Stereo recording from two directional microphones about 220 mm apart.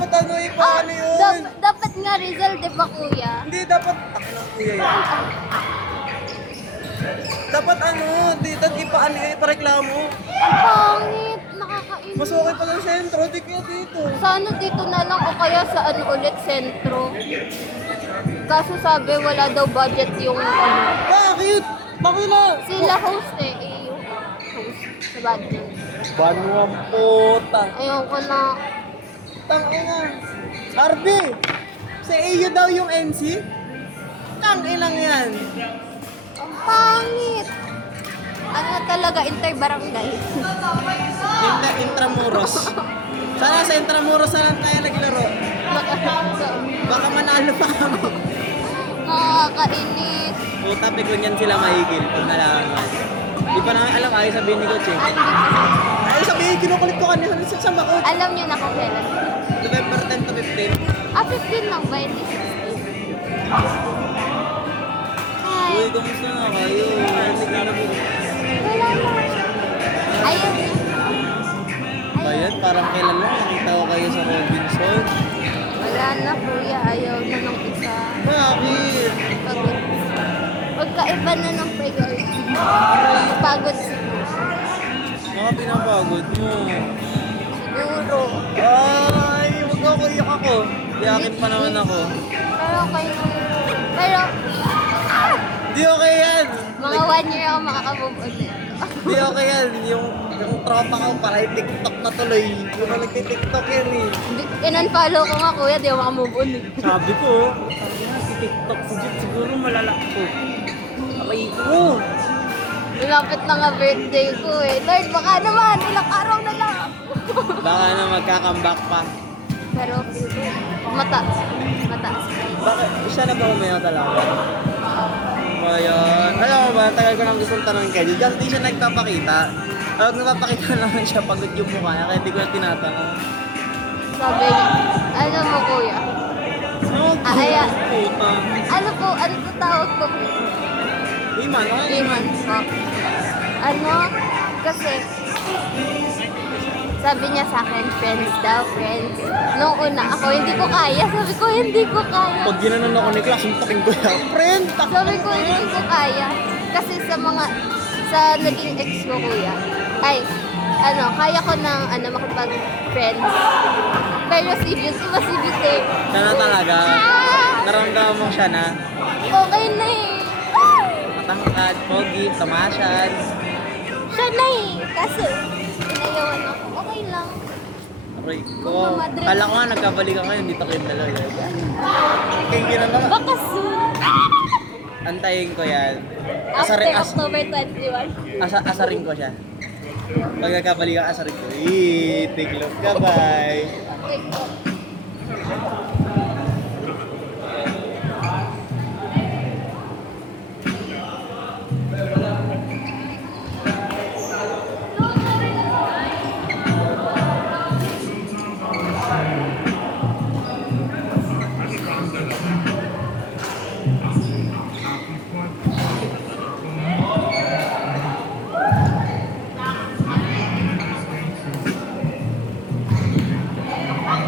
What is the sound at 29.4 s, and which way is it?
Music, 55° right (ahead or behind).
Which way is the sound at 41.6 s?
60° right (ahead or behind).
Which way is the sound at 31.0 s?
60° right (ahead or behind).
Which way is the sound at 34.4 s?
60° right (ahead or behind).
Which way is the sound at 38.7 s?
10° left (ahead or behind).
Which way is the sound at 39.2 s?
30° left (ahead or behind).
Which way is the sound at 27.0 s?
55° right (ahead or behind).